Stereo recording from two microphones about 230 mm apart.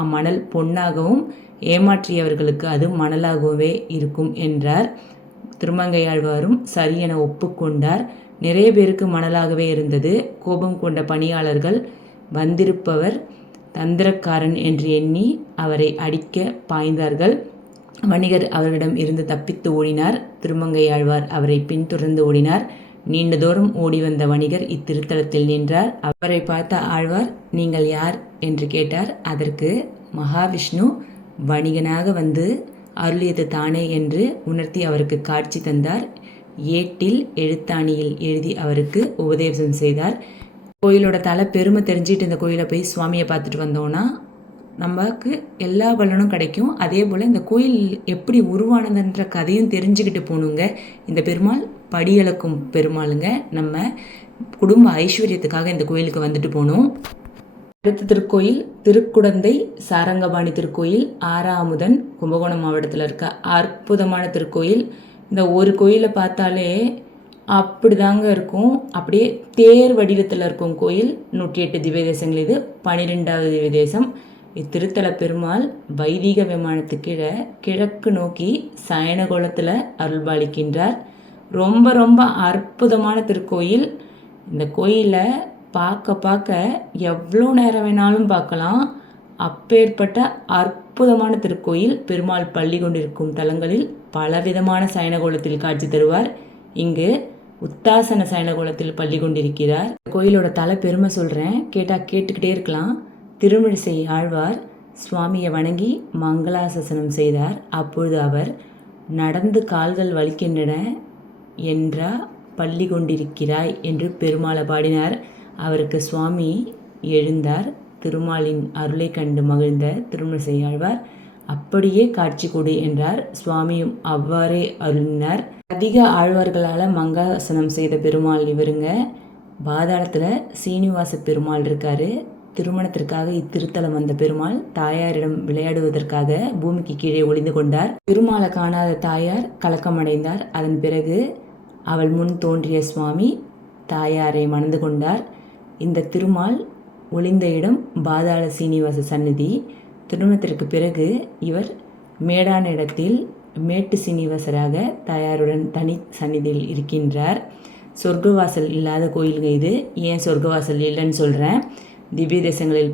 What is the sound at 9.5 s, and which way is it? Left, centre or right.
Speech, centre.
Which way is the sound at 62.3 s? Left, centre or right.
Centre.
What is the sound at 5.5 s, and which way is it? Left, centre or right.
Speech, centre.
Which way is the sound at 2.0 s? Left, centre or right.
Centre.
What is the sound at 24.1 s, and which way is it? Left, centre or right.
Speech, right.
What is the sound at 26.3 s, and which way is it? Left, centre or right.
A woman's voice, centre.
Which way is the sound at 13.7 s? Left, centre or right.
Right.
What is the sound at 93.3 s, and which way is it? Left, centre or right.
A woman's voice, centre.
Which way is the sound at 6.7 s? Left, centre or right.
Right.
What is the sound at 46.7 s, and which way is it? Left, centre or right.
A woman's voice, centre.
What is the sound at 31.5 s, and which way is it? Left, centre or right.
A woman's voice, centre.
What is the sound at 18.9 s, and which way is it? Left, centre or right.
A woman's voice, right.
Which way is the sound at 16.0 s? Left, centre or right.
Right.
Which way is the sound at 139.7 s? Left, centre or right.
Centre.